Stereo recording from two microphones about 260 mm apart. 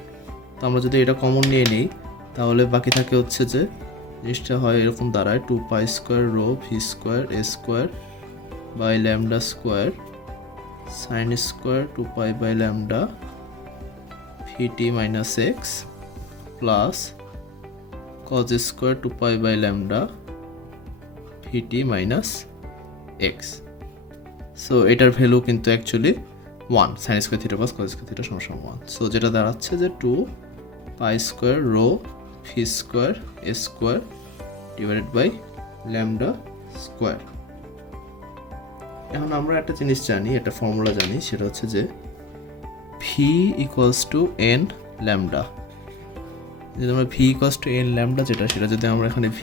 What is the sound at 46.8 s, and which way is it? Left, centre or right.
Speech, left.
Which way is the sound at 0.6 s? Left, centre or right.
Left.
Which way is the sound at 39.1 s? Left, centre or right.
Left.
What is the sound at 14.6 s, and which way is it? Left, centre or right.
Speech, left.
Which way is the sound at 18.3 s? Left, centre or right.
Left.